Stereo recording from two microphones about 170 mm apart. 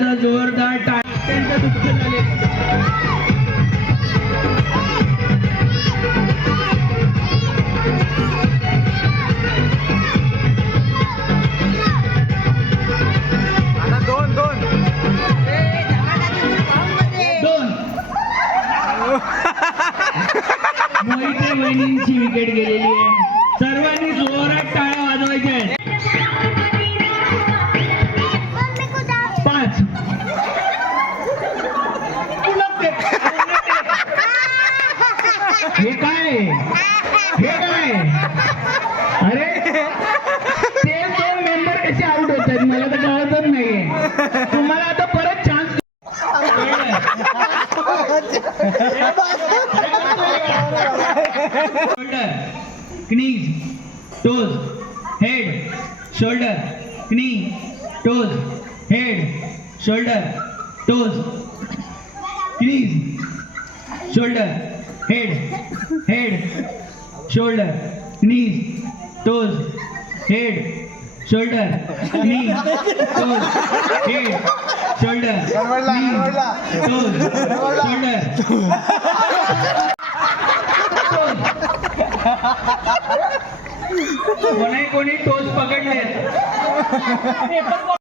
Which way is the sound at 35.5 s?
50° left (ahead or behind).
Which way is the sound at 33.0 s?
Centre (ahead or behind).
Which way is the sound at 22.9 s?
40° left (ahead or behind).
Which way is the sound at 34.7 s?
45° left (ahead or behind).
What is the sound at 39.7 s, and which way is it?
Snicker, centre (ahead or behind).